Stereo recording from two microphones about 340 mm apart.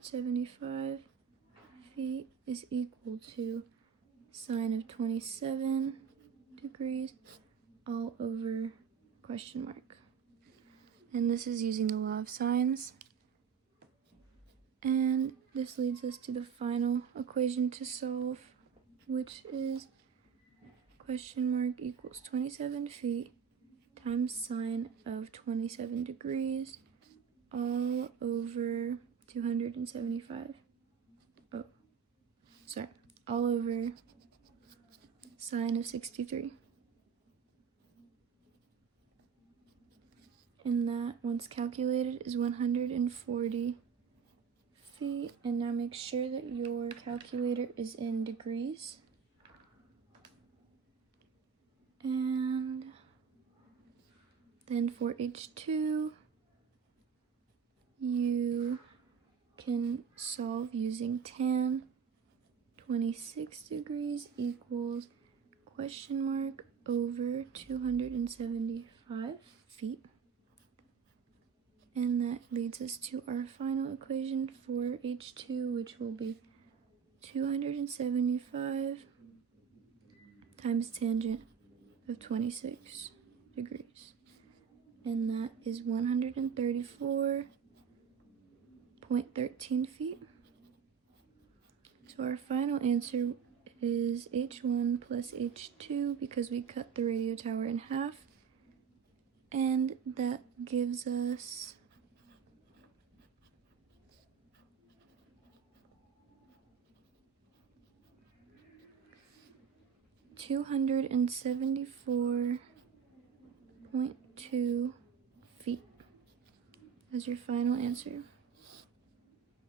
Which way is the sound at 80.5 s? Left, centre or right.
Centre.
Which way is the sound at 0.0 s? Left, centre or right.
Centre.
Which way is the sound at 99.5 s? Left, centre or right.
Right.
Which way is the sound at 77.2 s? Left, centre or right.
Centre.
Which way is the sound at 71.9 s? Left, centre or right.
Centre.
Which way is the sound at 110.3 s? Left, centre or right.
Centre.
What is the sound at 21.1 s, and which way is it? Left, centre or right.
Speech, centre.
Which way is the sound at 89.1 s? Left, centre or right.
Centre.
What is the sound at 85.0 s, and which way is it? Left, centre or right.
Speech, centre.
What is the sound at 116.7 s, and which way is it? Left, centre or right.
Speech, centre.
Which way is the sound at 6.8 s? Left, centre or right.
Centre.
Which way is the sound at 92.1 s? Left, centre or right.
Centre.